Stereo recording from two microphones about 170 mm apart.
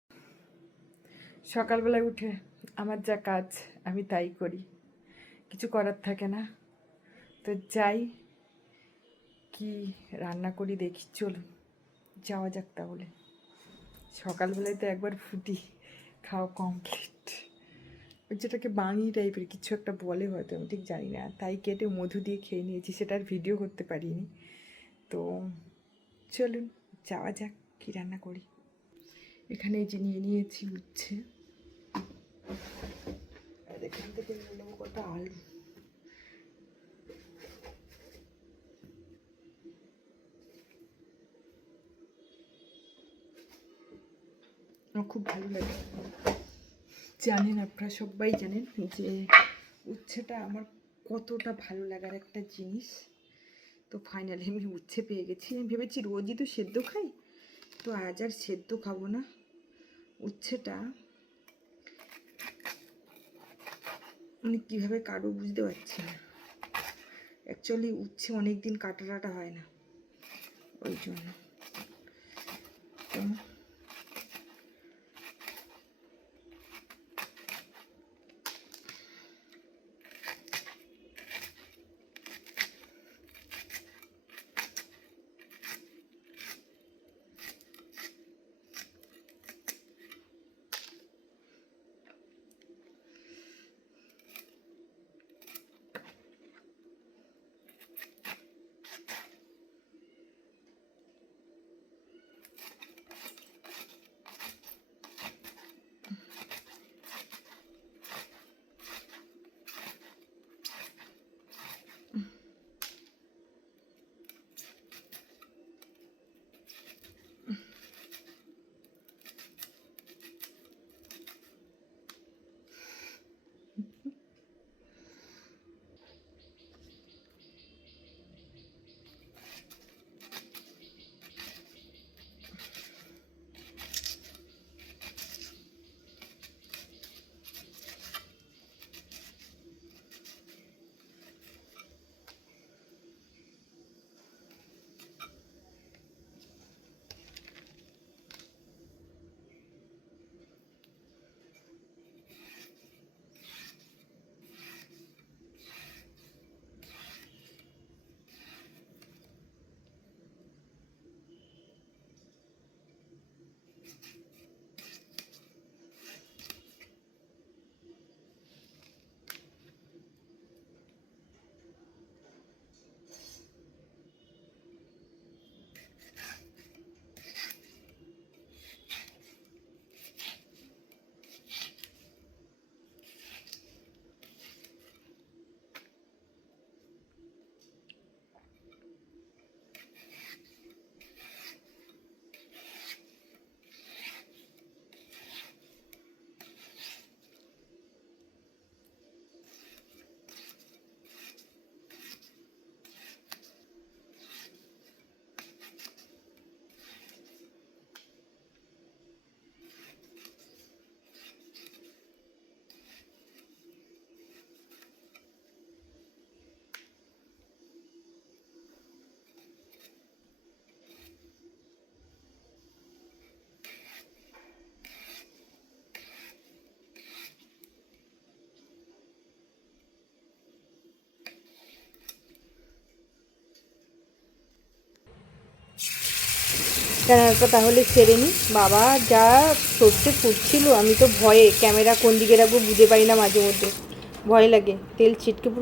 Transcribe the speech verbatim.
সকালবেলায় উঠে আমার যা কাজ আমি তাই করি, কিছু করার থাকে না। তো যাই, কি রান্না করি দেখি, চলুন যাওয়া যাক। তাহলে সকালবেলায় তো একবার ফুটি খাওয়া কমপ্লিট, যেটাকে বাঙি টাইপের কিছু একটা বলে হয়তো, আমি ঠিক জানি না, তাই কেটে মধু দিয়ে খেয়ে নিয়েছি, সেটার ভিডিও করতে পারিনি। তো চলুন যাওয়া যাক, কী রান্না করি। এখানে এই যে নিয়ে নিয়েছি উচ্ছে, আর এখান থেকে নিয়ে নেবো কটা আলু। আমার খুব ভালো লাগে, জানেন আপনারা সবাই জানেন যে উচ্ছেটা আমার কতটা ভালো লাগার একটা জিনিস। তো ফাইনালি আমি উচ্ছে পেয়ে গেছি। আমি ভেবেছি রোজই তো সেদ্ধ খাই, তো আজ আর সেদ্ধ খাবো না, উচ্ছেটা মানে কীভাবে কাটবো বুঝতে পারছি না। অ্যাকচুয়ালি উচ্ছে অনেক দিন কাটা টাটা হয় না, ওই জন্য। তো রান্নাটা তাহলে সেরে নিই। বাবা যা সর্ষে ফুটছিল, আমি তো ভয়ে ক্যামেরা কোন দিকে রাখবো বুঝে পাই না, মাঝে মধ্যে ভয় লাগে, তেল ছিটকে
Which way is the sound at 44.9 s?
25° left (ahead or behind).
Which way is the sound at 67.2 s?
20° left (ahead or behind).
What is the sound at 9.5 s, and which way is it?
Speech, 10° left (ahead or behind).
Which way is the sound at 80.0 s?
5° left (ahead or behind).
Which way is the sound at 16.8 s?
10° left (ahead or behind).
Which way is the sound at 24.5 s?
15° left (ahead or behind).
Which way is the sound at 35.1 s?
25° left (ahead or behind).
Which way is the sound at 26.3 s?
10° left (ahead or behind).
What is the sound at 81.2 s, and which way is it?
Dishes, 5° left (ahead or behind).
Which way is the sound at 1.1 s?
15° left (ahead or behind).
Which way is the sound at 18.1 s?
20° left (ahead or behind).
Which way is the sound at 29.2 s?
25° left (ahead or behind).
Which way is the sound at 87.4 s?
5° right (ahead or behind).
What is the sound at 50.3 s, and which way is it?
Speech, 15° left (ahead or behind).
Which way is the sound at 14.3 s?
15° left (ahead or behind).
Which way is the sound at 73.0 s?
Centre (ahead or behind).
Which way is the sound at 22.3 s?
15° left (ahead or behind).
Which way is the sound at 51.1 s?
25° left (ahead or behind).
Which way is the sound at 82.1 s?
5° left (ahead or behind).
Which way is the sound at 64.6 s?
25° left (ahead or behind).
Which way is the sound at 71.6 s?
Centre (ahead or behind).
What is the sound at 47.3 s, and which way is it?
Speech, 25° left (ahead or behind).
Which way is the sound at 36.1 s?
25° left (ahead or behind).